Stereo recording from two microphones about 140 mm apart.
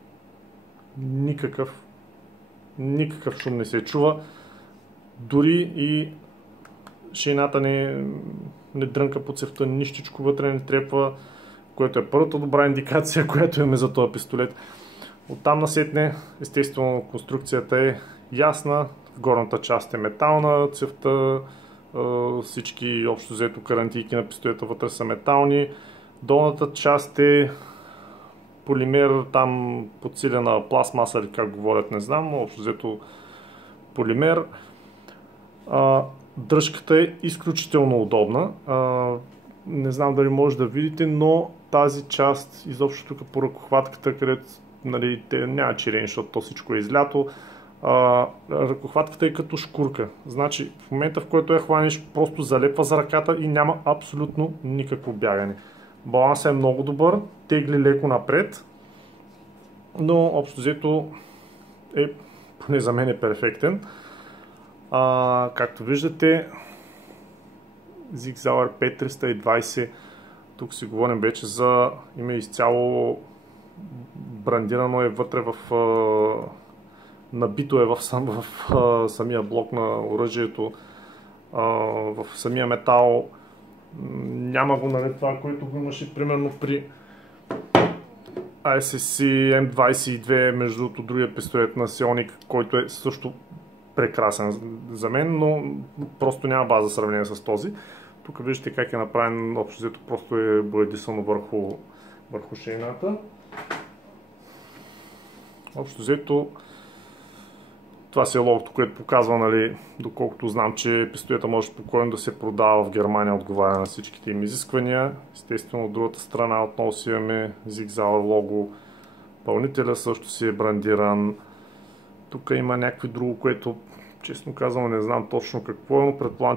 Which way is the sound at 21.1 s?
35° right (ahead or behind).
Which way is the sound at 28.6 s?
40° right (ahead or behind).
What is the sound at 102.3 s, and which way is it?
Speech, 5° right (ahead or behind).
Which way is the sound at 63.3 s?
30° right (ahead or behind).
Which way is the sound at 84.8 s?
30° left (ahead or behind).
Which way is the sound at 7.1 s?
40° right (ahead or behind).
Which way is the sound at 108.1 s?
35° right (ahead or behind).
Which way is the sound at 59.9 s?
45° right (ahead or behind).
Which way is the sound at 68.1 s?
20° right (ahead or behind).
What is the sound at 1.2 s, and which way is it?
Speech, 25° right (ahead or behind).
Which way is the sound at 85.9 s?
55° left (ahead or behind).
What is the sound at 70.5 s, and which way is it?
Speech, 35° right (ahead or behind).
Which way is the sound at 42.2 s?
25° right (ahead or behind).